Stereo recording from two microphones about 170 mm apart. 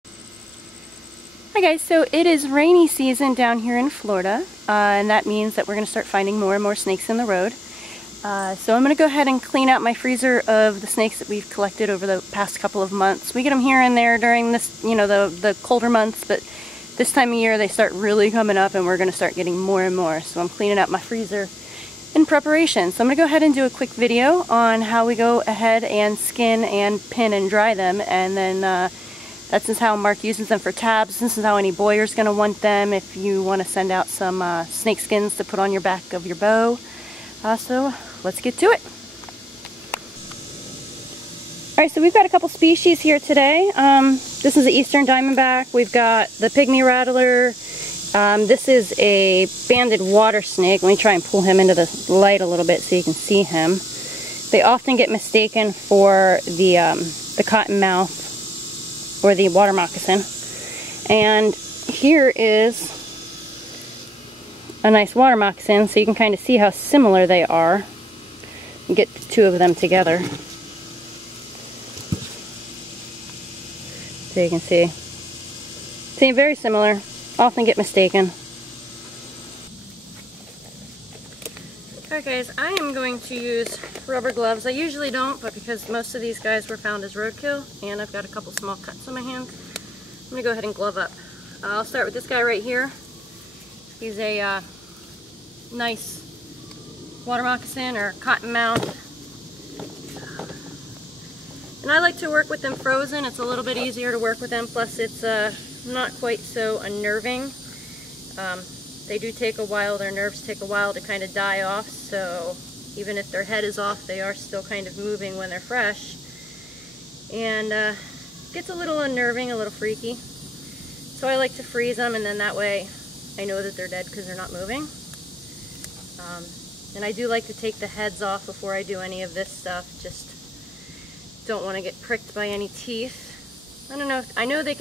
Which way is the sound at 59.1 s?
15° right (ahead or behind).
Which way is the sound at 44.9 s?
15° right (ahead or behind).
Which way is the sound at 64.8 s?
15° right (ahead or behind).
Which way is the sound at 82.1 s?
10° right (ahead or behind).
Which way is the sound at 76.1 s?
15° right (ahead or behind).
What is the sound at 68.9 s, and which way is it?
Speech, 15° right (ahead or behind).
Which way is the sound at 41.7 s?
15° right (ahead or behind).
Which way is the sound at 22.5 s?
5° right (ahead or behind).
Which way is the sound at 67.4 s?
15° right (ahead or behind).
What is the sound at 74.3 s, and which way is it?
Speech, 15° right (ahead or behind).